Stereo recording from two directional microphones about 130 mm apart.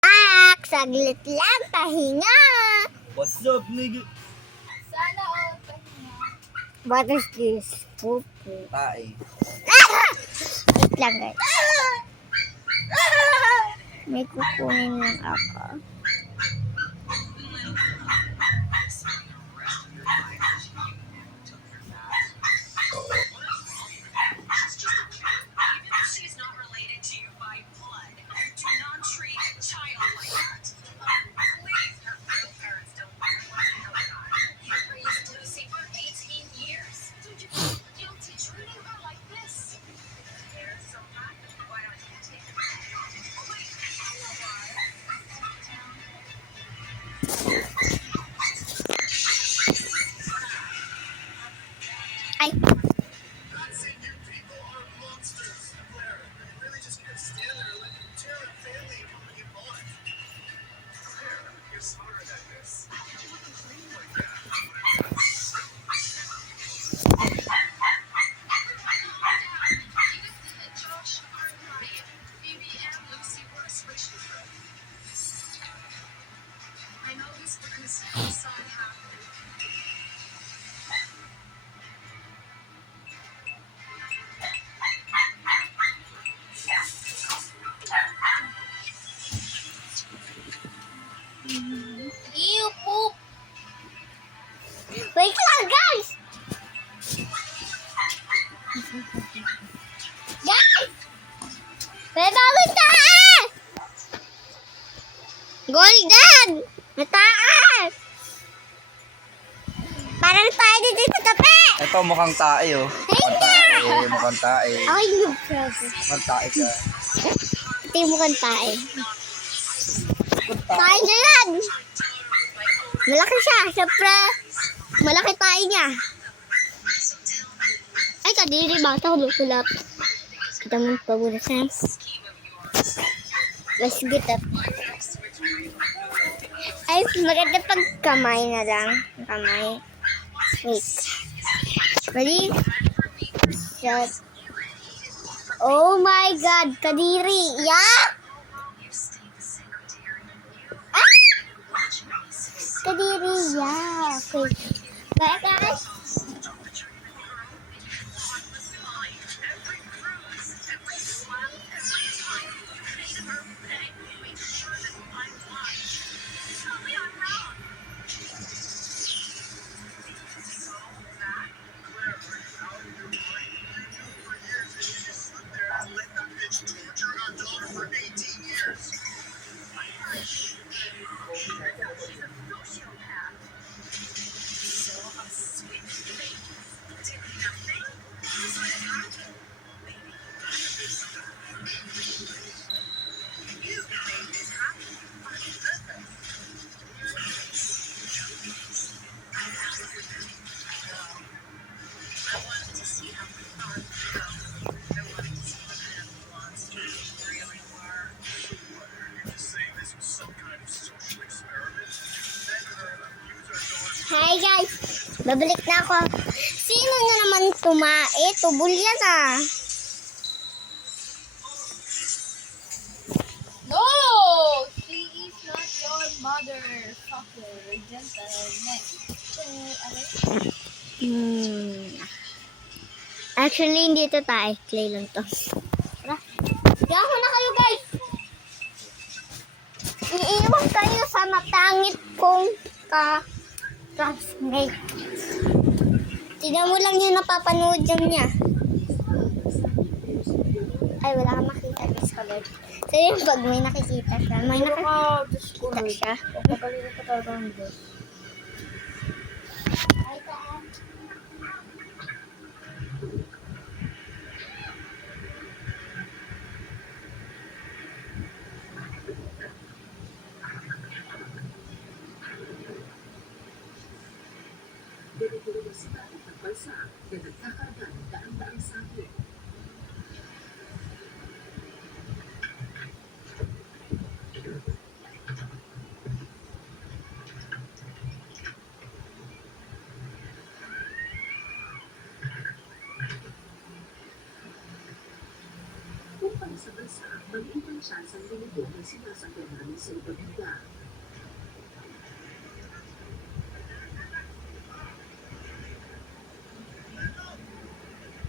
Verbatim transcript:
Ak, saglit lang, pahinga. What's up, nigga? Sana all pahinga. What is this? Pupo. Tae. Wait lang, guys. May kukunin lang ako. Ay. Ew, poop. Wait lang, guys. Guys. May bagong taas. Golden. Mataas. Parang tayo dito sa tabi. Ito mukhang tae, oh. Mukhang tae, mukhang tae. Ay, yung present. Mukhang tae ka. Ito yung mukhang tae. Tayo niya yan. Malaki siya. Siyempre, malaki tayo niya. Ay, kadiri. Bakit ako lukulap? Kita mo pa muna siya. Let's get up. Ay, maganda pag kamay na lang. Kamay. Wait. Ready? Shut. Oh my God. Kadiri. Yeah! Kadiri, yeah. Okay. Bye, guys. Hi guys, babalik na ako. Sino na naman tumae? Tubol yan ah. No! She is not your mother. Fucker. Gentleman. Hmm. Actually, hindi ito tayo. Clay lang to. Tara. Diyan na kayo guys. Iiwan kayo sa matangit kong ka classmate. Tignan mo lang yung napapanood dyan niya. Ay, wala kang makita discolored. So yun, pag may nakikita siya, may nakikita siya. Kapagaling na talaga ang Diyos. Ay, taan. Dinidiri sila ng bansa na nagkakarga ng daang-daang sakit. Kung pala sa bansa, maliit ang chance ang lumubo na sinasakyan namin sa ibang lugar.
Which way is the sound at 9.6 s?
Centre (ahead or behind).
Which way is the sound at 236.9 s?
35° left (ahead or behind).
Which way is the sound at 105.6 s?
5° right (ahead or behind).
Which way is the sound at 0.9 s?
15° right (ahead or behind).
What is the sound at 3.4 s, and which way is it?
Speech, 50° right (ahead or behind).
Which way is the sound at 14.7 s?
5° left (ahead or behind).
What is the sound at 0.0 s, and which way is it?
Child singing, 10° right (ahead or behind).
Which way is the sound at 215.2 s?
5° left (ahead or behind).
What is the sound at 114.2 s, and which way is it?
Speech, 25° right (ahead or behind).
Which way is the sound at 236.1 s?
5° left (ahead or behind).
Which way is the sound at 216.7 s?
35° left (ahead or behind).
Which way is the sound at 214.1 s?
40° right (ahead or behind).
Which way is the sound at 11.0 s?
5° left (ahead or behind).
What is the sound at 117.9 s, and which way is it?
Speech, 5° right (ahead or behind).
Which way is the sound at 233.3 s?
10° right (ahead or behind).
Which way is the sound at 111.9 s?
20° right (ahead or behind).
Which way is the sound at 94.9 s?
15° left (ahead or behind).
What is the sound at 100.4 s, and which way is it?
Music, 35° left (ahead or behind).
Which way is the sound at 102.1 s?
5° left (ahead or behind).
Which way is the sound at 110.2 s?
10° right (ahead or behind).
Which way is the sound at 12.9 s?
Centre (ahead or behind).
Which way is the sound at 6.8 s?
20° right (ahead or behind).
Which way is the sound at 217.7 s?
Centre (ahead or behind).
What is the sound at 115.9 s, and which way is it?
Speech, 30° left (ahead or behind).